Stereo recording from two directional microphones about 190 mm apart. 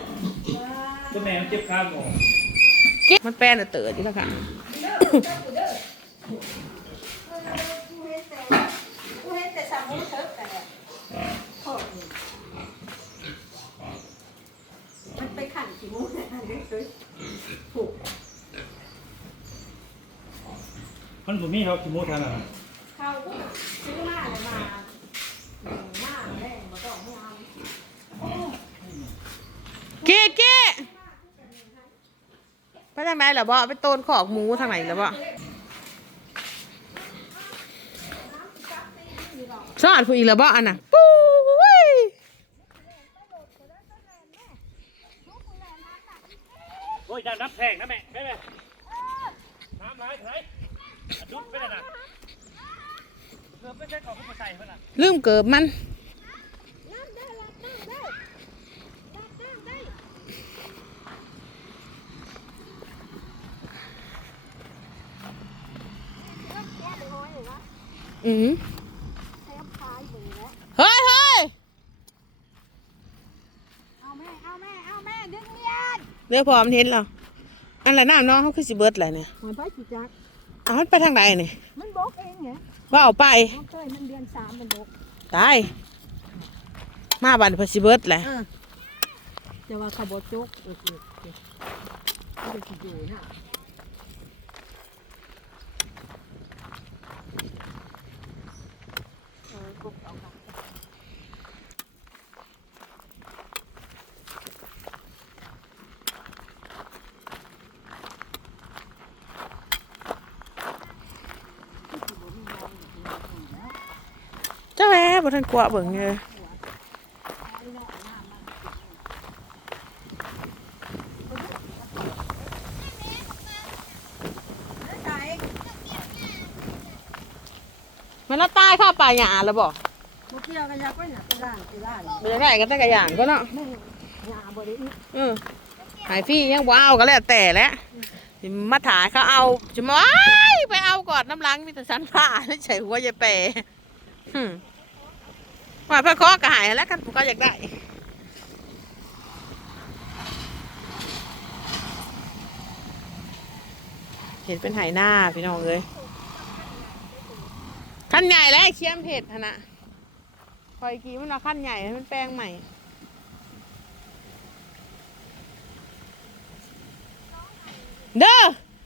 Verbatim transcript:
ก็แม่เจ็บขาหมอมันแป้นเต๋อที่ละค่ะมันไปขันขี้มูกเลยถูกมันผมมีเขาขี้มูกทานอะไรเขาก็ซื้อมาอะไรมาหน้าแรงมาต้องไม่เอาเก๊เก๊ไปทางไหนเหรอบ่ไปโตนขอกหมูทางไหนเหรอบ่สอดผู้อีกเหรอบ่อันน่ะปู้ยโอ้ยน้ำแพงนะแม่แม่น้ำไหลไหลดุ๊บไปเลยนะเกือบไม่ใช่ของผู้ใส่เพื่อนน่ะลืมเกือบมันอืมเฮ้ยเฮ้ยเอาแม่เอาแม่เอาแม่ดึงเรียนเรือพร้อมเห็นเหรออันละน้ำน้องเขาคือสิเบิร์ดอะไรเนี่ยมันไปจีจักเอามันไปทางใดเนี่ยมันบกเองไงว่าเอาไปมันเดือนสามมันบกตายมาบันพสิเบิร์ดแหละจะว่าเขาบดจุกเออเออเออเขาจะอยู่นะเจ้าแม่บนทันกวาเบิ่งเลยมันละตายข้าป่าหยาแล้วบ่บ่เกี่ยวกันยักษ์ก็หยาไปล่างไปล่างบ่ได้กันแต่กระหยางก็เนาะหยาบ่ได้เออหายพี่ยังบ่เอาก็แล้วแต่แล้วมาถ่ายเขาเอาจะมาไปเอาก่อนน้ำล้างมีแต่สันผ้าแล้วใส่หัวยายแปรว่าเพื่อข้อกระหายแล้วกันผมก็อยากได้เห็นเป็นไหหน้าพี่น้องเลยขั้นใหญ่แล้วเคี้ยมเผ็ดนะคอยกี้มันเอาขั้นใหญ่มันแป้งใหม่เด้อ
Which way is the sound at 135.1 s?
55° left (ahead or behind).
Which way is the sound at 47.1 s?
10° left (ahead or behind).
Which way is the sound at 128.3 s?
30° left (ahead or behind).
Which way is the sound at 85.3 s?
30° left (ahead or behind).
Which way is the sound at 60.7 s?
10° left (ahead or behind).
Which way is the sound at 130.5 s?
65° left (ahead or behind).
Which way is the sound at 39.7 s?
75° left (ahead or behind).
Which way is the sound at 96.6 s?
Centre (ahead or behind).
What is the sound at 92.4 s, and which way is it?
Speech, 5° left (ahead or behind).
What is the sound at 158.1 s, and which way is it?
Speech, 25° left (ahead or behind).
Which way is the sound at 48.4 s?
10° left (ahead or behind).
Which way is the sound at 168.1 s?
40° left (ahead or behind).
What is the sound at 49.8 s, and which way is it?
Speech, 30° right (ahead or behind).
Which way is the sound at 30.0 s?
10° left (ahead or behind).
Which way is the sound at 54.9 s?
60° left (ahead or behind).